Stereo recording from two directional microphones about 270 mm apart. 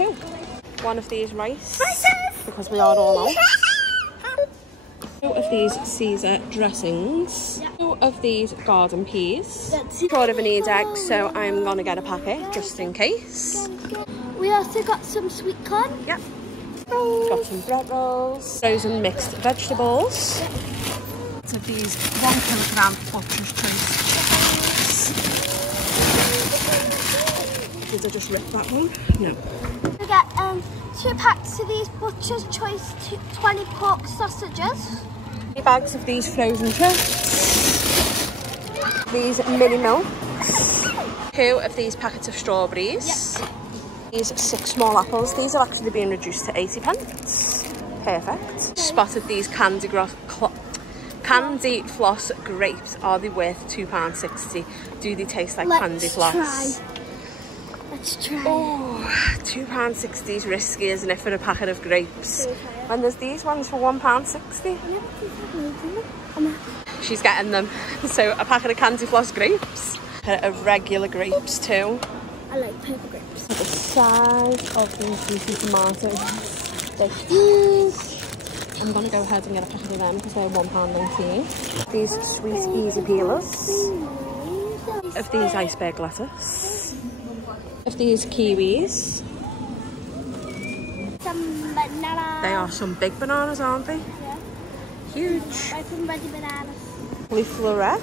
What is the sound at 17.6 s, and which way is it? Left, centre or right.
A woman's voice, centre.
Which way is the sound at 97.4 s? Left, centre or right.
Centre.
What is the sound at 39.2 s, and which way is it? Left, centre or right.
Speech, centre.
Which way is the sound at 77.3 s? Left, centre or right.
Right.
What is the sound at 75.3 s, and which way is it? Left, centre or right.
Speech, centre.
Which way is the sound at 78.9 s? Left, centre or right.
Right.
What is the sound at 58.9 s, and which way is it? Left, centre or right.
Speech, centre.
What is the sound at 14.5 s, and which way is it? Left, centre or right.
A woman's voice, centre.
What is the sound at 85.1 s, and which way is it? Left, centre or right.
Speech, centre.